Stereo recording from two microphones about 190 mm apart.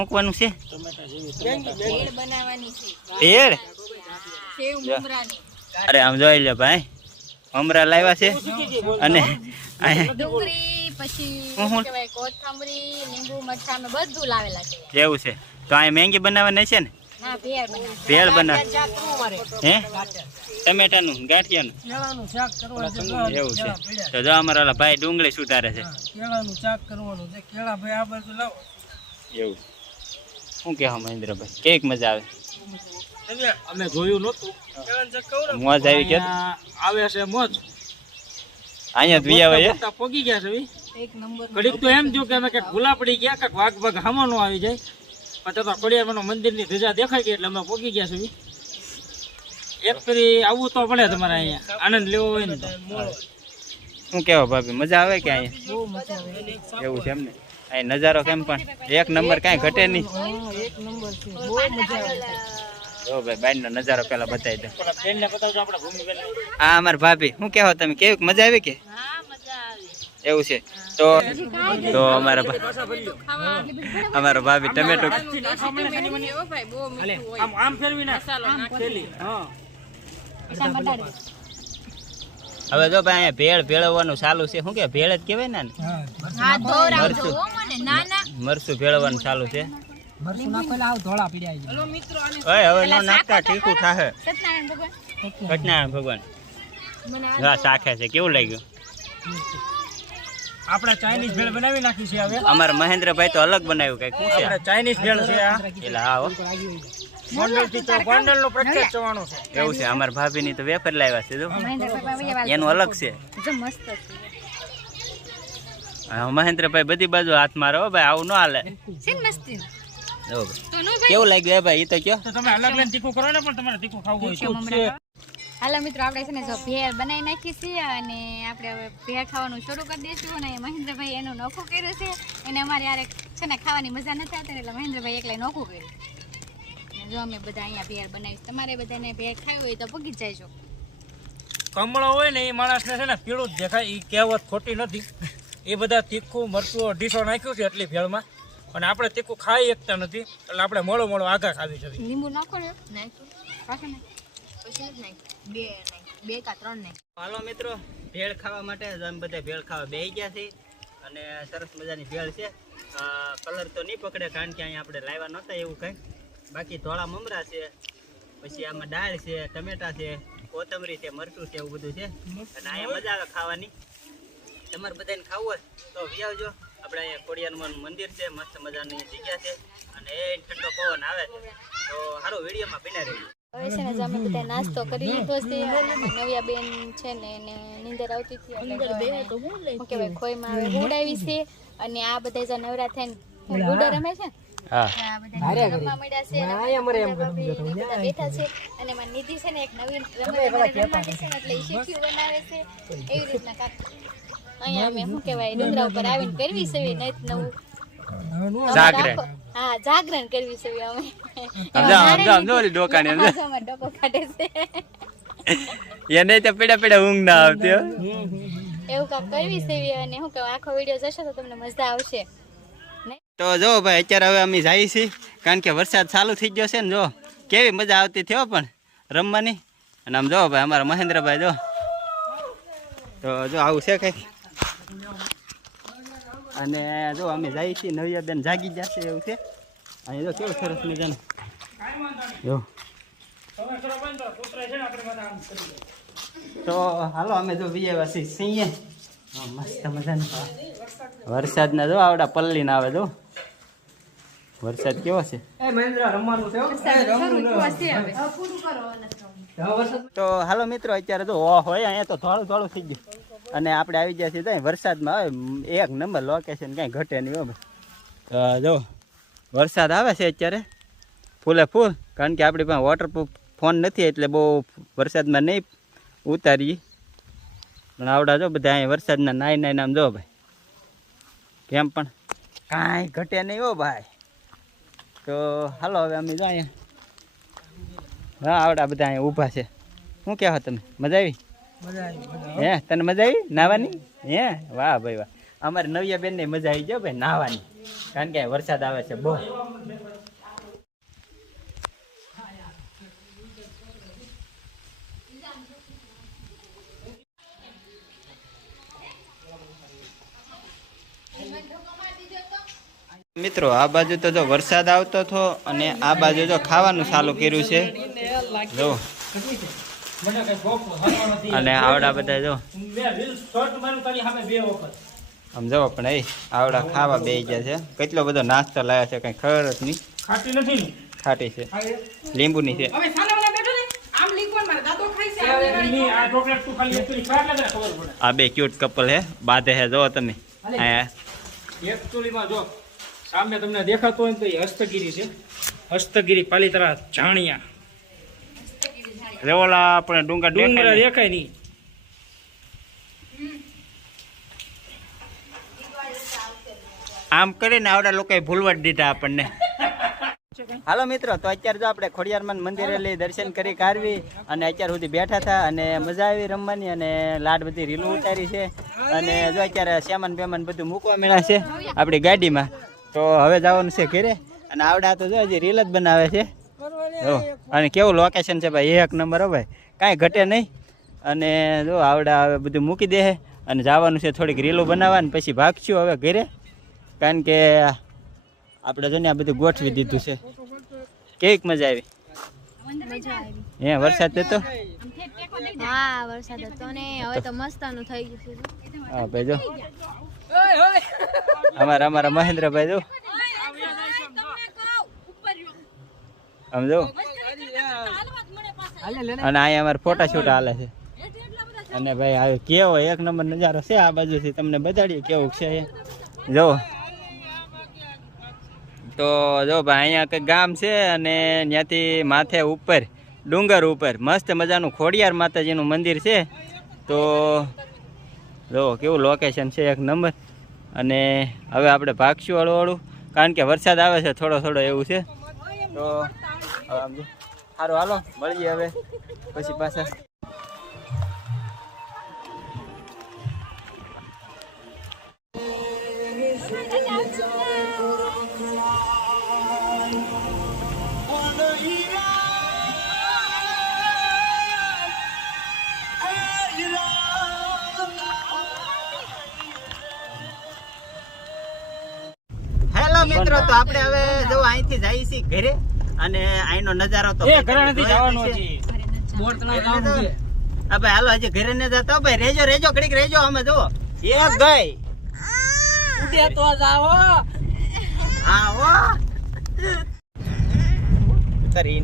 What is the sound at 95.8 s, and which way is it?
Speech, 30° right (ahead or behind).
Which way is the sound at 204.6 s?
30° left (ahead or behind).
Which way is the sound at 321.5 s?
10° left (ahead or behind).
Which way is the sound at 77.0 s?
35° right (ahead or behind).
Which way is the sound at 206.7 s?
30° left (ahead or behind).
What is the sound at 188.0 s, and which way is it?
A woman's voice, 30° left (ahead or behind).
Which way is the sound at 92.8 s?
65° left (ahead or behind).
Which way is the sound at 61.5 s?
20° left (ahead or behind).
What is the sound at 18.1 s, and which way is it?
Speech, 10° left (ahead or behind).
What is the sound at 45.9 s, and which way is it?
Speech, 5° left (ahead or behind).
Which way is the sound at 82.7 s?
10° right (ahead or behind).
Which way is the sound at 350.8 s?
30° right (ahead or behind).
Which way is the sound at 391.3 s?
5° right (ahead or behind).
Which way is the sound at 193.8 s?
30° left (ahead or behind).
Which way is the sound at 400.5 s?
55° right (ahead or behind).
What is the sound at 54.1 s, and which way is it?
Speech, 5° left (ahead or behind).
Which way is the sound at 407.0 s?
60° right (ahead or behind).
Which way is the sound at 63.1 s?
5° right (ahead or behind).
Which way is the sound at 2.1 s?
35° right (ahead or behind).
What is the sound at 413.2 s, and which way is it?
Speech, 25° right (ahead or behind).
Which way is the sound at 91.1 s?
20° right (ahead or behind).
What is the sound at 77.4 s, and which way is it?
A man's voice, 20° right (ahead or behind).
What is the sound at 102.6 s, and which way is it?
Speech, 10° left (ahead or behind).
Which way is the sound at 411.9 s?
25° right (ahead or behind).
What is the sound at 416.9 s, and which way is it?
Vehicle, 40° left (ahead or behind).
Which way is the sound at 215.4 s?
Centre (ahead or behind).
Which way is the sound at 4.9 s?
10° left (ahead or behind).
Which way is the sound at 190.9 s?
30° left (ahead or behind).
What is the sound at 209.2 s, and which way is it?
A woman's voice, 30° left (ahead or behind).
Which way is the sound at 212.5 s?
Centre (ahead or behind).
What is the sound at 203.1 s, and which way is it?
Speech, 50° right (ahead or behind).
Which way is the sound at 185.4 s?
40° right (ahead or behind).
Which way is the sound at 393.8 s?
Centre (ahead or behind).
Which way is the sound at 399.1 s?
25° right (ahead or behind).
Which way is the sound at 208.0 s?
40° right (ahead or behind).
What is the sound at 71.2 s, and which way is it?
A man's voice, 25° right (ahead or behind).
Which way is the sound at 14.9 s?
10° left (ahead or behind).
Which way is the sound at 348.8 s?
10° left (ahead or behind).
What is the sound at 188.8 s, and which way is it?
Speech, 40° right (ahead or behind).